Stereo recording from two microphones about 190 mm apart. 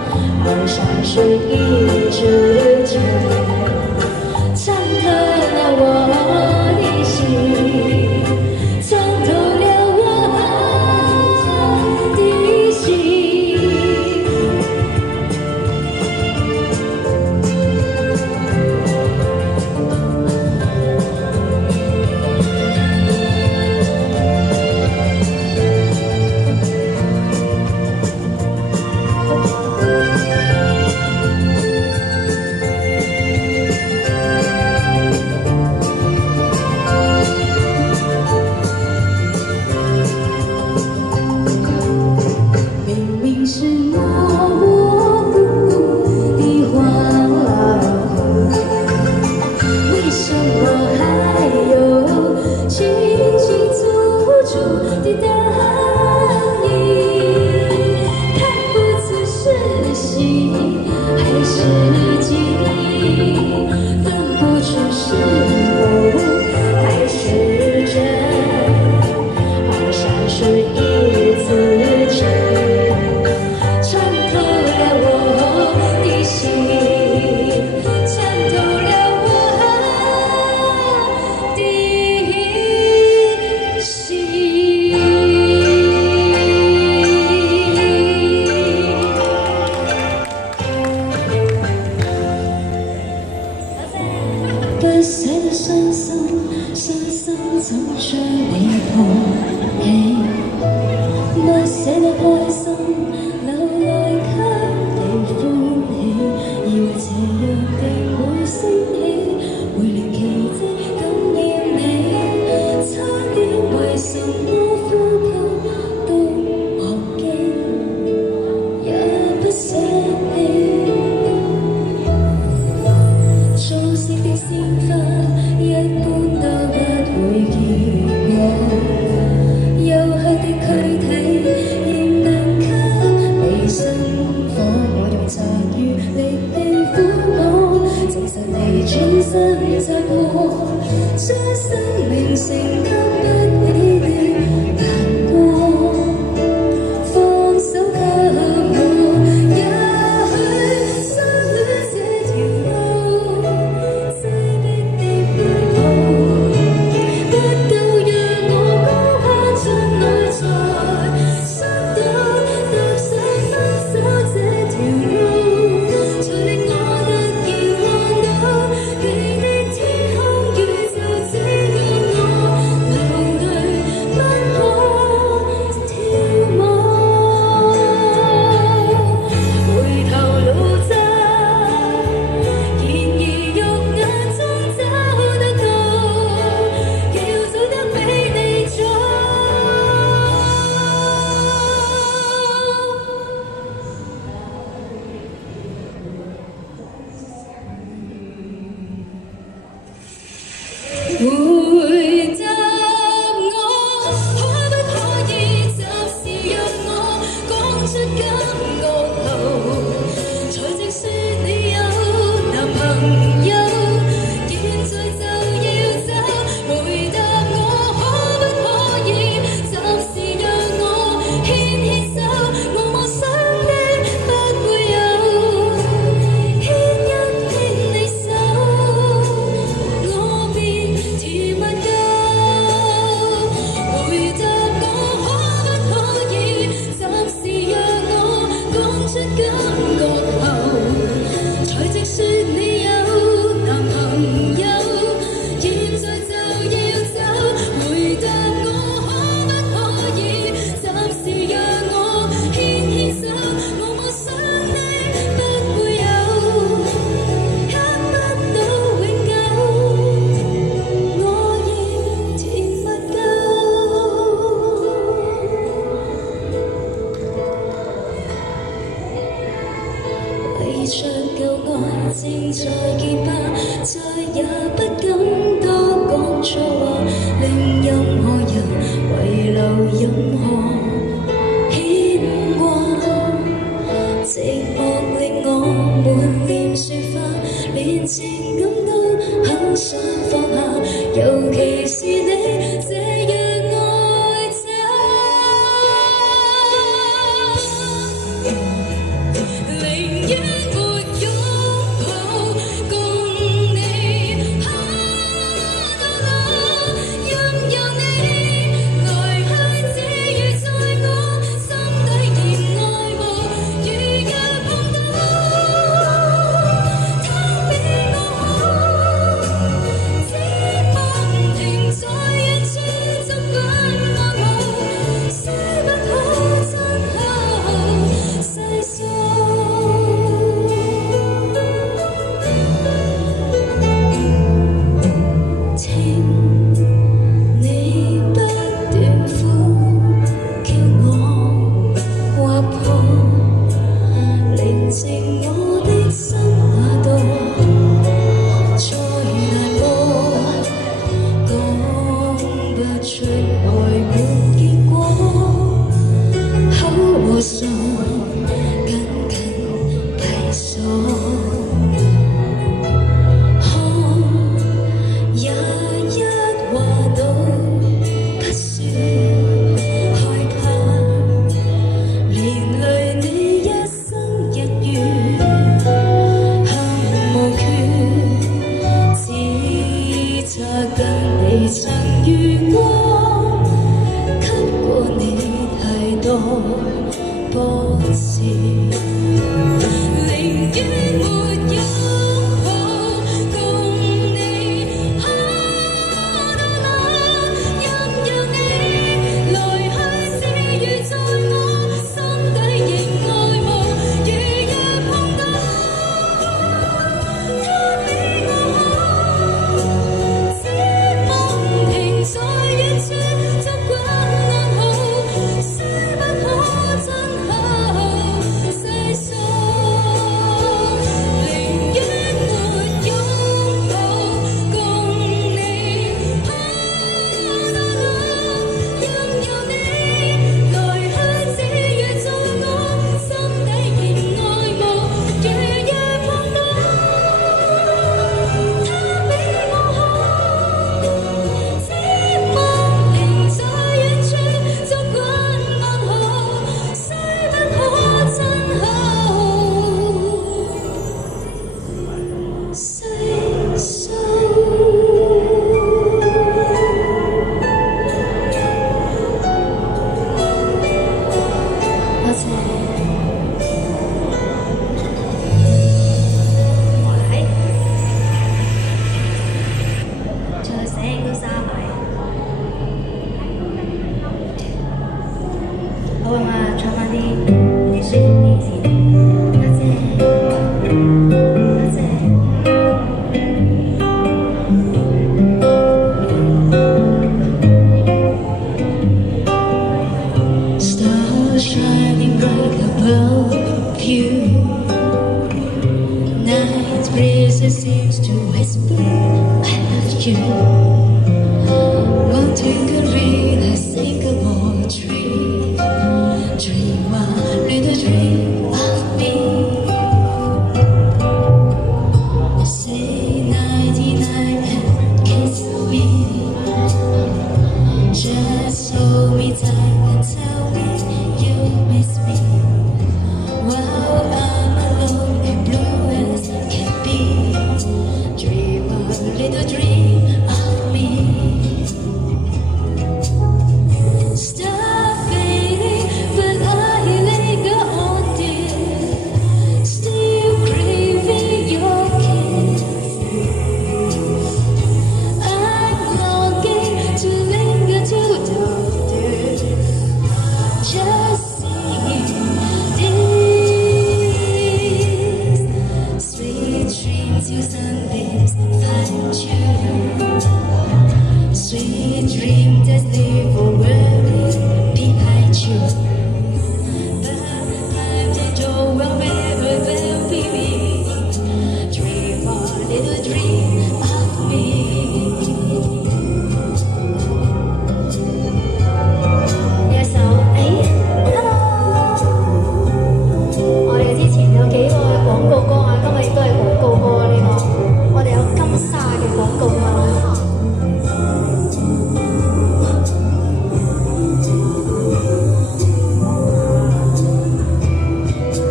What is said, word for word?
而山水一直追，伤透了我的心，伤透了我的心。是那模糊的黄河，为什么还有清清楚楚的倒影？看不出是喜还是惊，分不出是梦还是真，而山水一字真。 不捨得傷心，傷心總將你抱起；不捨得開心，流淚給你歡喜。以為這樣定會升起，會令奇蹟感染你。差點為什麼呼吸都忘記，也不捨棄。 初識的鮮花，一般都不會結果。幽香的軀體，仍能給你生火。我用殘餘力氣撫摸，證實你轉身擦過，將生命承擔不起的難過。放手給我，也許相戀這條路。 不夠讓我高攀進內在。 再見吧，再也不敢多講錯話，令任何人遺留任何牽掛。寂寞令我滿臉雪花，連情感都很想放下，尤其是你這樣愛者。寧願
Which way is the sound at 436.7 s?
60° left (ahead or behind).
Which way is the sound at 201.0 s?
35° left (ahead or behind).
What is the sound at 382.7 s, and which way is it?
Music, 65° left (ahead or behind).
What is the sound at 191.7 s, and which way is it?
Music, 60° left (ahead or behind).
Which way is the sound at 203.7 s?
60° left (ahead or behind).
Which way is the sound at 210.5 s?
30° left (ahead or behind).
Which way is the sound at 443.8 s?
30° left (ahead or behind).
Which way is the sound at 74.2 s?
30° left (ahead or behind).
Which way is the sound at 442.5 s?
55° left (ahead or behind).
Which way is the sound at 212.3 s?
30° left (ahead or behind).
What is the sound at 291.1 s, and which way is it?
Music, 35° left (ahead or behind).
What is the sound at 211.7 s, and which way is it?
Music, 55° left (ahead or behind).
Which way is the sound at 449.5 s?
30° left (ahead or behind).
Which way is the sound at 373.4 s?
60° left (ahead or behind).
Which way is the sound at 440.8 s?
30° left (ahead or behind).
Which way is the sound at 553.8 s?
55° left (ahead or behind).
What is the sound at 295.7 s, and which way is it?
Music, 35° left (ahead or behind).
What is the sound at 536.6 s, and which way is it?
Music, 25° left (ahead or behind).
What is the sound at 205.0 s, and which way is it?
Music, 35° left (ahead or behind).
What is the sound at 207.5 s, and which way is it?
Music, 30° left (ahead or behind).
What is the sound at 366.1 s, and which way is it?
Music, 60° left (ahead or behind).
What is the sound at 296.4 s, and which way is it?
Music, 60° left (ahead or behind).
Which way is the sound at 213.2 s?
55° left (ahead or behind).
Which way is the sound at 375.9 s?
30° left (ahead or behind).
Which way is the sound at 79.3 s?
50° left (ahead or behind).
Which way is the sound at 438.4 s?
30° left (ahead or behind).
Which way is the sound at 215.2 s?
55° left (ahead or behind).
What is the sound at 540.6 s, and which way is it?
Music, 25° left (ahead or behind).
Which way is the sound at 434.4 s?
30° left (ahead or behind).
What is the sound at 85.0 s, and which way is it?
Music, 30° left (ahead or behind).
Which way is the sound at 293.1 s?
30° left (ahead or behind).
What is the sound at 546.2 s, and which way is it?
Music, 50° left (ahead or behind).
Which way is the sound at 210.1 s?
55° left (ahead or behind).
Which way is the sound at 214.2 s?
30° left (ahead or behind).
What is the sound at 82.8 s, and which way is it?
Music, 30° left (ahead or behind).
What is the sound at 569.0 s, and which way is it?
Music, 30° left (ahead or behind).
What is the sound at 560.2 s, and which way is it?
Music, 55° left (ahead or behind).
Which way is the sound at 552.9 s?
25° left (ahead or behind).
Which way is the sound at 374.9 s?
65° left (ahead or behind).